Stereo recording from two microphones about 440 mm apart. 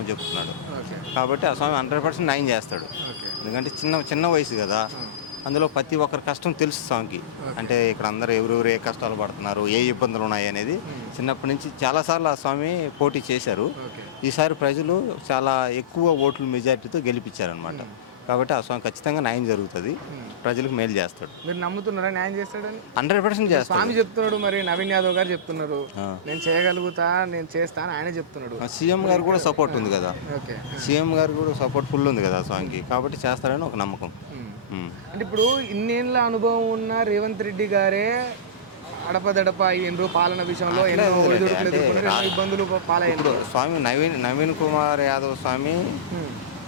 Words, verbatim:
చెప్తున్నాడు. కాబట్టి ఆ స్వామి హండ్రెడ్ పర్సెంట్ న్యాయం చేస్తాడు. ఎందుకంటే చిన్న చిన్న వయసు కదా, అందులో ప్రతి ఒక్కరి కష్టం తెలుసు స్వామికి. అంటే ఇక్కడ అందరూ ఎవరెవరు ఏ కష్టాలు పడుతున్నారు, ఏ ఇబ్బందులు ఉన్నాయి అనేది చిన్నప్పటి నుంచి చాలాసార్లు ఆ స్వామి పోటీ చేశారు. ఈసారి ప్రజలు చాలా ఎక్కువ ఓట్ల మెజార్టీతో గెలిపించారనమాట. కాబట్టి ఆ స్వామి ఖచ్చితంగా న్యాయం జరుగుతుంది, ప్రజలకు మేలు చేస్తాడు. మీరు నమ్ముతున్నారా న్యాయం చేస్తాడని? హండ్రెడ్ పర్సెంట్ చేస్తాడు. స్వామి చెప్తున్నాడు, మరి నవీన్ యాదవ్ గారు చెప్తున్నారు నేను చేయగలుగుతా, నేను చేస్తా అని ఆయన చెప్తున్నాడు. సీఎం గారు కూడా సపోర్ట్ ఉంది కదా, సీఎం గారు కూడా సపోర్ట్ ఫుల్ ఉంది కదా స్వామికి, కాబట్టి చేస్తాడని ఒక నమ్మకం. అంటే ఇప్పుడు ఇన్నేళ్ళ అనుభవం ఉన్న రేవంత్ రెడ్డి గారే అడపదడప ఎందు పాలన విషయంలో ఎన్నో ఇబ్బందులు పాలయ్యారు. స్వామి నవీన్ నవీన్ కుమార్ యాదవ్ స్వామి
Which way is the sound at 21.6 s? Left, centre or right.
Right.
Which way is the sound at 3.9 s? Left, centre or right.
Left.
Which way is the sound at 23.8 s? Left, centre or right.
Right.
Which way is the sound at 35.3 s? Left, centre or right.
Right.